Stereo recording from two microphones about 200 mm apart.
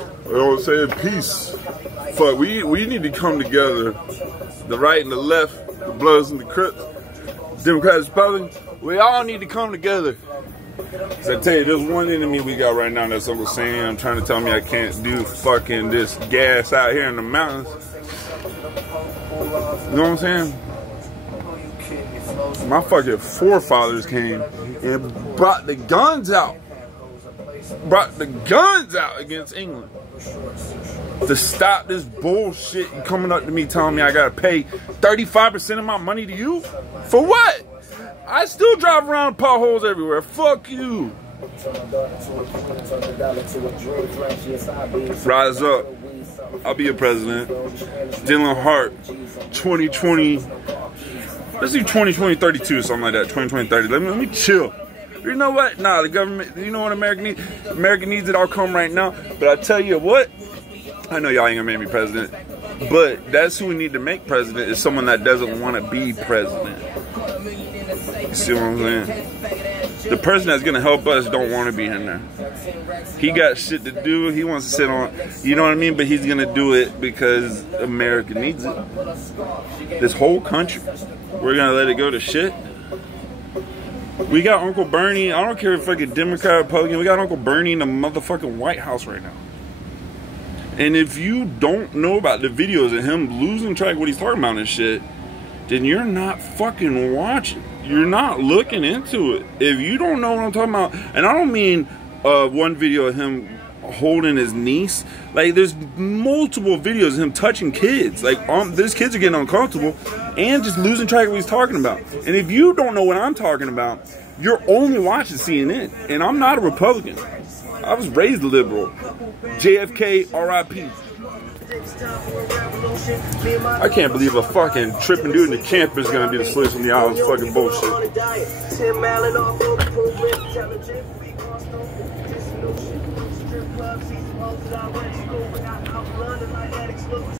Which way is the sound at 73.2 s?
5° left (ahead or behind).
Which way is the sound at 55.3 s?
10° left (ahead or behind).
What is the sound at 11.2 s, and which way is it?
Speech, 15° left (ahead or behind).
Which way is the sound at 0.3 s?
5° left (ahead or behind).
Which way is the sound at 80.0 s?
10° left (ahead or behind).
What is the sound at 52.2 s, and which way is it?
Speech, 5° left (ahead or behind).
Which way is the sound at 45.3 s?
Centre (ahead or behind).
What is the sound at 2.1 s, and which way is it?
A man's voice, 10° left (ahead or behind).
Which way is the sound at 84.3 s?
5° left (ahead or behind).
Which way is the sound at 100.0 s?
5° left (ahead or behind).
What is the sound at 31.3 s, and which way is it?
A woman's voice, 10° left (ahead or behind).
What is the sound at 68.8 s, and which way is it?
Speech, 5° left (ahead or behind).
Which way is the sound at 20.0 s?
10° left (ahead or behind).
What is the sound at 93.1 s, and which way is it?
Speech, 10° left (ahead or behind).